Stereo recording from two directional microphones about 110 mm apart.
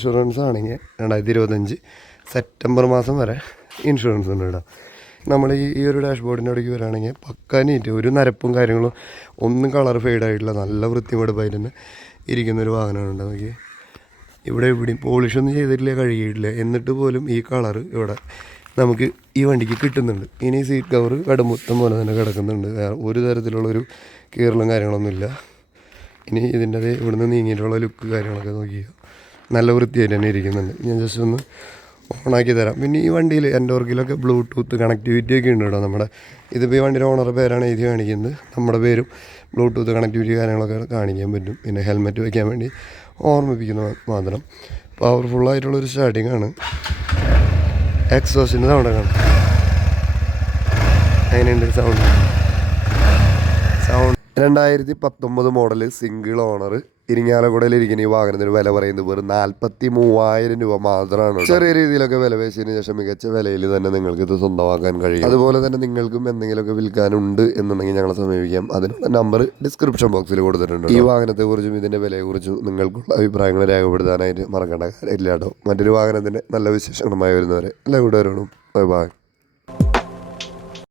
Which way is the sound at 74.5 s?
35° right (ahead or behind).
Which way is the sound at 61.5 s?
45° right (ahead or behind).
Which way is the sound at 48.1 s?
5° right (ahead or behind).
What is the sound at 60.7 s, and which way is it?
Speech, 60° right (ahead or behind).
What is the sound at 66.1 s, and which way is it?
Speech, 35° right (ahead or behind).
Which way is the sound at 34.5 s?
15° left (ahead or behind).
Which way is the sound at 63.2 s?
30° right (ahead or behind).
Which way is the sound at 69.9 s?
75° right (ahead or behind).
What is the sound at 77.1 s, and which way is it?
Speech, 60° right (ahead or behind).